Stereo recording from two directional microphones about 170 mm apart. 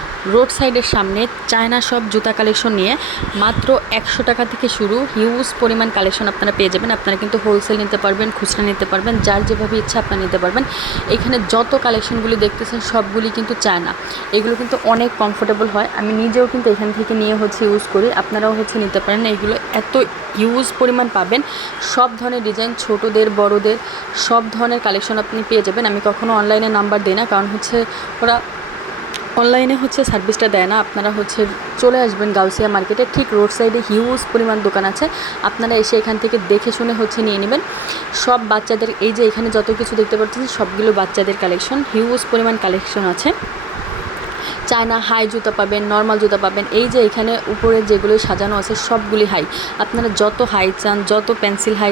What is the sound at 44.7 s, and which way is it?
Speech, 30° right (ahead or behind).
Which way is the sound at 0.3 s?
30° right (ahead or behind).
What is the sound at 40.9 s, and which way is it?
Speech, 35° right (ahead or behind).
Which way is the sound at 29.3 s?
40° right (ahead or behind).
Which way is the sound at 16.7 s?
15° right (ahead or behind).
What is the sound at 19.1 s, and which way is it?
Speech, 35° right (ahead or behind).